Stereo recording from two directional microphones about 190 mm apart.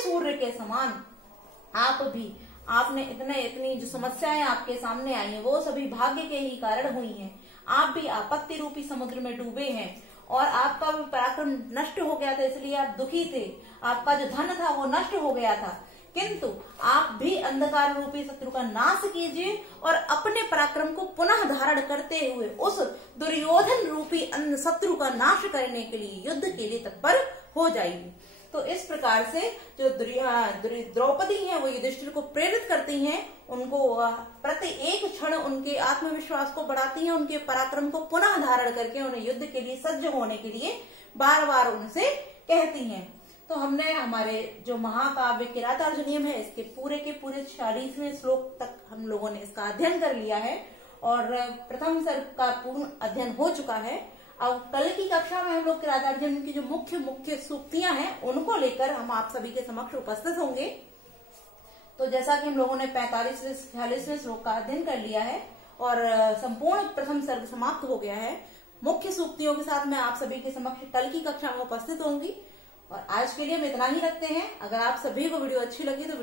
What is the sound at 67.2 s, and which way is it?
A woman's voice, 20° left (ahead or behind).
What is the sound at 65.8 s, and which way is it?
A woman's voice, 15° left (ahead or behind).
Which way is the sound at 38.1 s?
15° left (ahead or behind).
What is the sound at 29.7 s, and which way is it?
Speech, 20° left (ahead or behind).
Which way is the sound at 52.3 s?
15° left (ahead or behind).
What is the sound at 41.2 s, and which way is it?
A woman's voice, 15° left (ahead or behind).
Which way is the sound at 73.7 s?
20° left (ahead or behind).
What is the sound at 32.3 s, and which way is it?
A woman's voice, 15° left (ahead or behind).